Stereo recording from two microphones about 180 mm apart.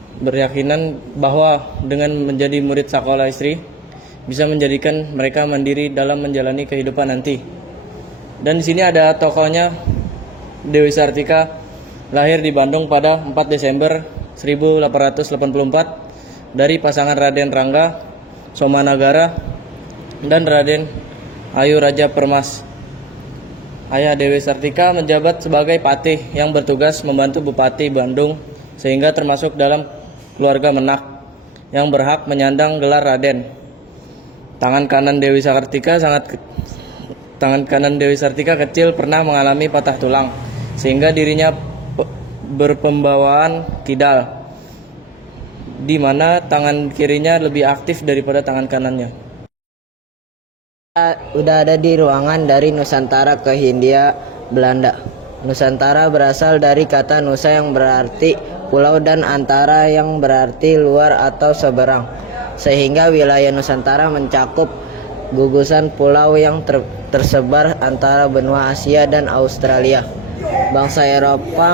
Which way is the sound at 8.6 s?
60° right (ahead or behind).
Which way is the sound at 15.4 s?
90° right.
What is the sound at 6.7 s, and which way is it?
A man's voice, 70° right (ahead or behind).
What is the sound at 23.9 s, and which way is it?
Speech, 50° right (ahead or behind).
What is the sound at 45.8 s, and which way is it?
A man's voice, 65° right (ahead or behind).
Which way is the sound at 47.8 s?
60° right (ahead or behind).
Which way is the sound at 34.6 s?
65° right (ahead or behind).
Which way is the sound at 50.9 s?
55° right (ahead or behind).